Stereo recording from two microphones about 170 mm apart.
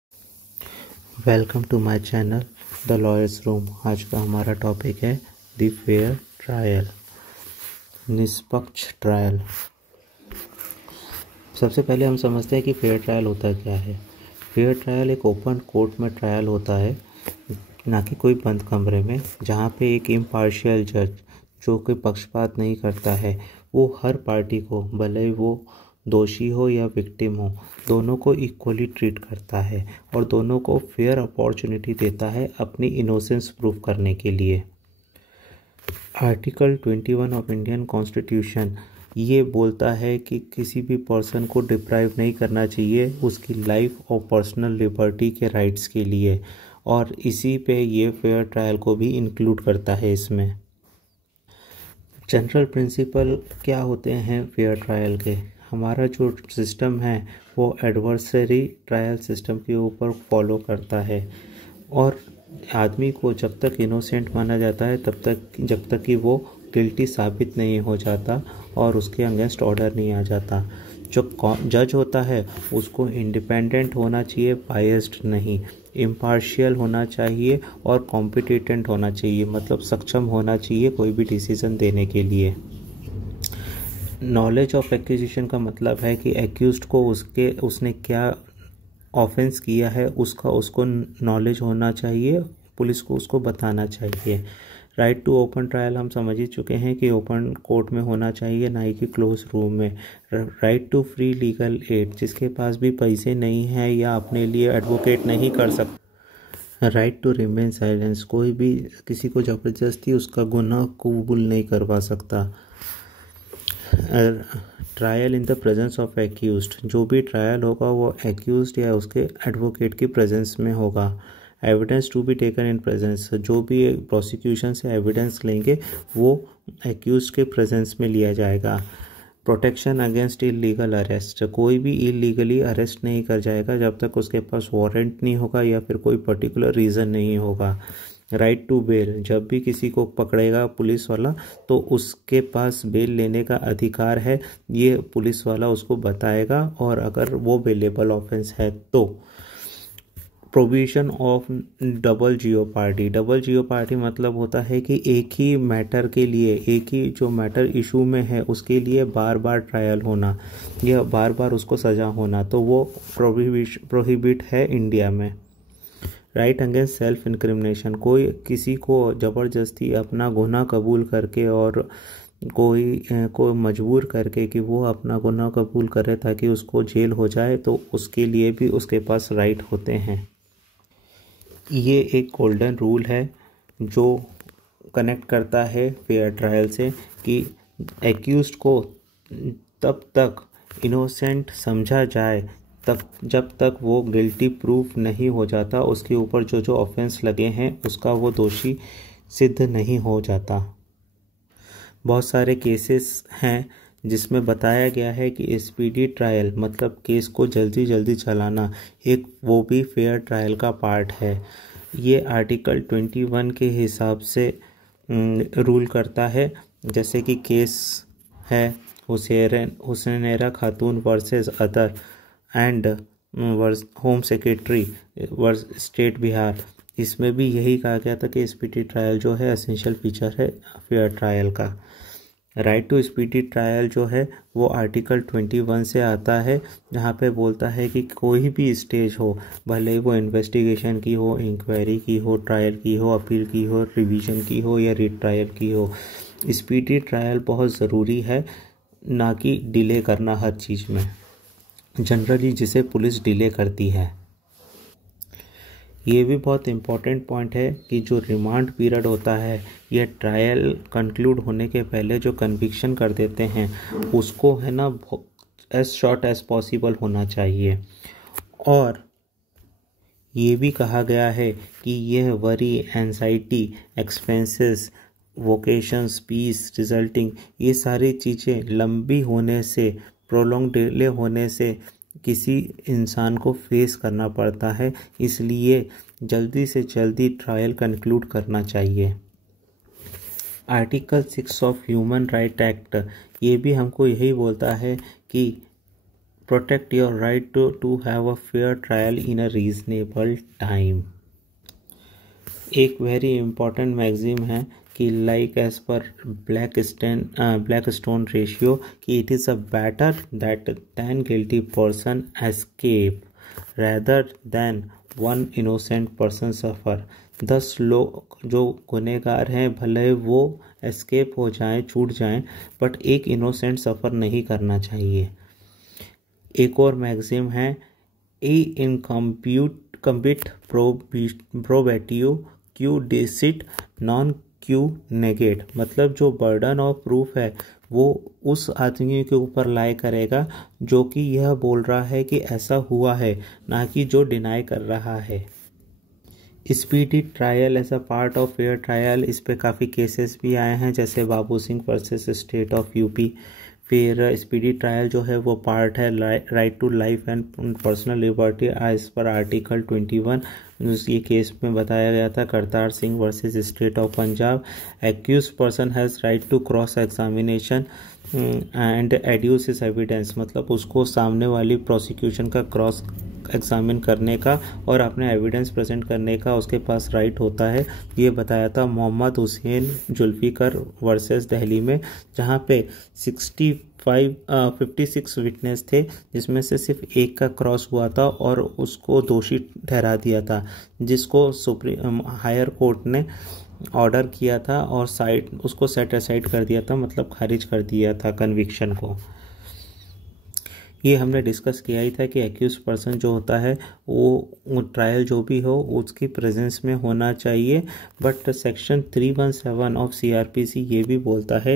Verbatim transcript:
Welcome to my channel the lawyers room. आज का हमारा टॉपिक है द फेयर ट्रायल, निष्पक्ष ट्रायल। सबसे पहले हम समझते हैं कि फेयर ट्रायल होता क्या है। फेयर ट्रायल एक ओपन कोर्ट में ट्रायल होता है, ना कि कोई बंद कमरे में, जहाँ पे एक इम्पार्शियल जज जो कोई पक्षपात नहीं करता है, वो हर पार्टी को, भले वो दोषी हो या विक्टिम हो, दोनों को इक्वली ट्रीट करता है और दोनों को फेयर अपॉर्चुनिटी देता है अपनी इनोसेंस प्रूव करने के लिए। आर्टिकल इक्कीस ऑफ इंडियन कॉन्स्टिट्यूशन ये बोलता है कि किसी भी पर्सन को डिप्राइव नहीं करना चाहिए उसकी लाइफ और पर्सनल लिबर्टी के राइट्स के लिए, और इसी पे ये फेयर ट्रायल को भी इंक्लूड करता है। इसमें जनरल प्रिंसिपल क्या होते हैं फेयर ट्रायल के? हमारा जो सिस्टम है वो एडवर्सरी ट्रायल सिस्टम के ऊपर फॉलो करता है, और आदमी को जब तक इनोसेंट माना जाता है तब तक, जब तक कि वो गिल्टी साबित नहीं हो जाता और उसके अगेंस्ट ऑर्डर नहीं आ जाता। जो जज होता है उसको इंडिपेंडेंट होना चाहिए, बायस्ड नहीं, इम्पार्शियल होना चाहिए और कॉम्पिटेंट होना चाहिए, मतलब सक्षम होना चाहिए कोई भी डिसीजन देने के लिए। नॉलेज ऑफ एक्यूजिशन का मतलब है कि एक्यूज्ड को उसके उसने क्या ऑफेंस किया है उसका उसको नॉलेज होना चाहिए, पुलिस को उसको बताना चाहिए। राइट टू ओपन ट्रायल हम समझ ही चुके हैं कि ओपन कोर्ट में होना चाहिए, ना ही कि क्लोज रूम में। Right to free legal aid, जिसके पास भी पैसे नहीं हैं या अपने लिए एडवोकेट नहीं कर सकता। राइट टू रिमेन साइलेंस, कोई भी किसी को ज़बरदस्ती उसका गुनाह कबूल नहीं करवा सकता। Trial in the presence of accused, जो भी ट्रायल होगा वो एक्यूज्ड या उसके एडवोकेट की प्रेजेंस में होगा। Evidence to be taken in presence, जो भी प्रोसिक्यूशन से एविडेंस लेंगे वो एक्यूज्ड के प्रेजेंस में लिया जाएगा। प्रोटेक्शन अगेंस्ट इलीगल अरेस्ट, कोई भी इलीगली अरेस्ट नहीं कर जाएगा जब तक उसके पास वारंट नहीं होगा या फिर कोई पर्टिकुलर रीज़न नहीं होगा। राइट टू बेल, जब भी किसी को पकड़ेगा पुलिस वाला तो उसके पास बेल लेने का अधिकार है, ये पुलिस वाला उसको बताएगा, और अगर वो बेलेबल ऑफेंस है तो। Provision of double jeopardy, double jeopardy मतलब होता है कि एक ही मैटर के लिए, एक ही जो मैटर इशू में है उसके लिए बार बार ट्रायल होना या बार बार उसको सज़ा होना, तो वो प्रोहिबिट है इंडिया में। राइट अगेंस्ट सेल्फ इंक्रिमिनेशन, कोई किसी को ज़बरदस्ती अपना गुनाह कबूल करके और कोई को मजबूर करके कि वो अपना गुनाह कबूल करे ताकि उसको जेल हो जाए, तो उसके लिए भी उसके पास राइट होते हैं। ये एक गोल्डन रूल है जो कनेक्ट करता है फेयर ट्रायल से कि एक्यूज्ड को तब तक इनोसेंट समझा जाए तब जब तक वो गिल्टी प्रूफ नहीं हो जाता, उसके ऊपर जो जो ऑफेंस लगे हैं उसका वो दोषी सिद्ध नहीं हो जाता। बहुत सारे केसेस हैं जिसमें बताया गया है कि स्पीडी ट्रायल मतलब केस को जल्दी जल्दी चलाना, एक वो भी फेयर ट्रायल का पार्ट है। ये आर्टिकल इक्कीस के हिसाब से रूल करता है। जैसे कि केस है हुसैन हुसैनेरा खातून versus other, and home secretary verse state Bihar, इसमें भी यही कहा गया था कि स्पीडी ट्रायल जो है एसेंशियल फीचर है फेयर ट्रायल का। राइट टू स्पीडी ट्रायल जो है वो आर्टिकल इक्कीस से आता है, जहाँ पे बोलता है कि कोई भी स्टेज हो, भले वो इन्वेस्टिगेशन की हो, इंक्वायरी की हो, ट्रायल की हो, अपील की हो, रिवीजन की हो या रीट्रायल की हो, स्पीडी ट्रायल बहुत ज़रूरी है, ना कि डिले करना हर चीज़ में, जनरली जिसे पुलिस डिले करती है। ये भी बहुत इम्पॉर्टेंट पॉइंट है कि जो रिमांड पीरियड होता है, यह ट्रायल कंक्लूड होने के पहले जो कन्विक्शन कर देते हैं उसको है ना एज शॉर्ट एज पॉसिबल होना चाहिए। और ये भी कहा गया है कि यह worry, anxiety, expenses, vocations, piece resulting, ये सारी चीज़ें लंबी होने से, प्रोलॉन्ग डिले होने से किसी इंसान को फेस करना पड़ता है, इसलिए जल्दी से जल्दी ट्रायल कंक्लूड करना चाहिए। Article six of human right act ये भी हमको यही बोलता है कि protect your right to to have a fair trial in a reasonable time. एक वेरी इंपॉर्टेंट मैगजीम है कि like as per black stone black stone ratio कि it is a better that then guilty person escape rather than one innocent person सफ़र। दस लोग जो गुनहगार हैं भले वो एस्केप हो जाएं, छूट जाएं, बट एक इनोसेंट सफ़र नहीं करना चाहिए। एक और मैगजीम है ए इन compute कम्बिट प्रोबेटियो Q deceit non Q negate, मतलब जो बर्डन ऑफ प्रूफ है वो उस आदमी के ऊपर लाए करेगा जो कि यह बोल रहा है कि ऐसा हुआ है, ना कि जो डिनाई कर रहा है। Speedy trial as a part of fair trial, इस पे काफ़ी केसेस भी आए हैं, जैसे Babu Singh versus state of UP. फिर स्पीडी ट्रायल जो है वो पार्ट है right to life and personal liberty as per article इक्कीस। ये केस में बताया गया था Kartar Singh versus state of Punjab. Accused person has right to cross examination and एड्यूस his evidence, मतलब उसको सामने वाली प्रोसिक्यूशन का क्रॉस एग्जामिन करने का और अपने एविडेंस प्रेजेंट करने का उसके पास राइट होता है। ये बताया था मोहम्मद हुसैन जुल्फिकर वर्सेस दिल्ली में, जहाँ पे sixty five fifty six witness थे, जिसमें से सिर्फ एक का क्रॉस हुआ था और उसको दोषी ठहरा दिया था, जिसको सुप्रीम हायर कोर्ट ने ऑर्डर किया था और साइड उसको सेट असाइड कर दिया था, मतलब खारिज कर दिया था कन्विक्शन को। ये हमने डिस्कस किया ही था कि एक्यूज पर्सन जो होता है वो ट्रायल जो भी हो उसकी प्रेजेंस में होना चाहिए, but section three one seven of CrPC ये भी बोलता है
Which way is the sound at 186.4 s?
50° right (ahead or behind).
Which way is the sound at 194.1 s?
30° right (ahead or behind).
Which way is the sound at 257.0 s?
35° right (ahead or behind).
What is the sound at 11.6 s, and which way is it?
Speech, 55° right (ahead or behind).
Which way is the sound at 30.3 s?
20° right (ahead or behind).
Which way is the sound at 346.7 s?
25° right (ahead or behind).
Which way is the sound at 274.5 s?
50° right (ahead or behind).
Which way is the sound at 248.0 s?
30° right (ahead or behind).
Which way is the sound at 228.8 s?
25° right (ahead or behind).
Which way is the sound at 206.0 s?
25° right (ahead or behind).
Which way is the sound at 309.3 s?
35° right (ahead or behind).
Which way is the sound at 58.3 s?
25° right (ahead or behind).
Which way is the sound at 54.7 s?
30° right (ahead or behind).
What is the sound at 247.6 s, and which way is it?
Speech, 50° right (ahead or behind).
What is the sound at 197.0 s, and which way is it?
Speech, 25° right (ahead or behind).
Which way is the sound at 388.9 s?
25° right (ahead or behind).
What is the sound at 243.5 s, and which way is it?
Speech, 70° right (ahead or behind).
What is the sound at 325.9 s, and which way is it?
Speech, 30° right (ahead or behind).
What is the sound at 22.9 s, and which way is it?
Speech, 40° right (ahead or behind).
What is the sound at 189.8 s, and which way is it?
Speech, 20° right (ahead or behind).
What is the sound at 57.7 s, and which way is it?
Speech, 40° right (ahead or behind).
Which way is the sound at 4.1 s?
35° right (ahead or behind).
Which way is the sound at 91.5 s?
25° right (ahead or behind).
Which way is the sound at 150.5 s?
30° right (ahead or behind).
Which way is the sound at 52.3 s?
30° right (ahead or behind).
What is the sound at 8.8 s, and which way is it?
Speech, 30° right (ahead or behind).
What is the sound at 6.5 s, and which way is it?
Speech, 20° right (ahead or behind).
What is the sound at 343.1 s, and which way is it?
Speech, 30° right (ahead or behind).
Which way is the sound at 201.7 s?
25° right (ahead or behind).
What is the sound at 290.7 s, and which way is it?
Speech, 30° right (ahead or behind).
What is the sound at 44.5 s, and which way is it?
Speech, 40° right (ahead or behind).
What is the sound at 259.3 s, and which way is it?
Speech, 50° right (ahead or behind).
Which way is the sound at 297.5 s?
20° right (ahead or behind).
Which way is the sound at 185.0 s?
30° right (ahead or behind).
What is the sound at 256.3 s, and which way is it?
Speech, 25° right (ahead or behind).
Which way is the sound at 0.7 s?
20° right (ahead or behind).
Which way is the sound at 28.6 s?
40° right (ahead or behind).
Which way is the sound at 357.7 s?
50° right (ahead or behind).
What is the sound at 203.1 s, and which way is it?
Speech, 25° right (ahead or behind).